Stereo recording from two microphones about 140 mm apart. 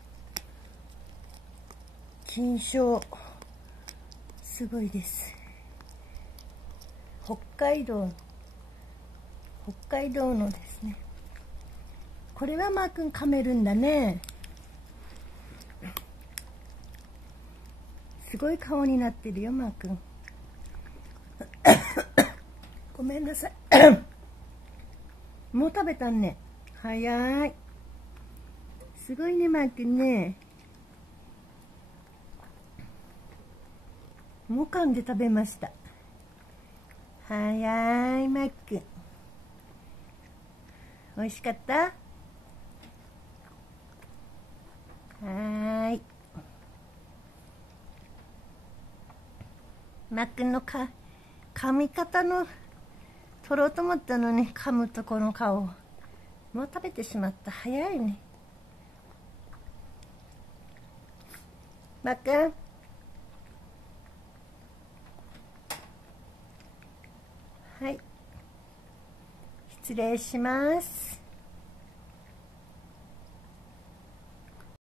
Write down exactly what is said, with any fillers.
金賞すごいです。北海道北海道のですね。これはマー君噛めるんだね。すごい顔になってるよマー君。ごめんなさい。もう食べたんね。早い。すごいねマー君ね。もう噛んで食べました。早いマック。おいしかった？はーい。マックのか噛み方の取ろうと思ったのに、噛むとこの顔もう食べてしまった。早いねマック。はい、失礼します。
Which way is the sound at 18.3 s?
15° left (ahead or behind).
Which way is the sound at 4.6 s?
20° left (ahead or behind).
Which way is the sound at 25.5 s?
15° left (ahead or behind).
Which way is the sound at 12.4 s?
25° left (ahead or behind).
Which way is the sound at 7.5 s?
25° left (ahead or behind).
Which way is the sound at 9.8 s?
25° left (ahead or behind).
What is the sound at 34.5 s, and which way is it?
A woman's voice, 15° left (ahead or behind).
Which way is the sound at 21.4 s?
25° left (ahead or behind).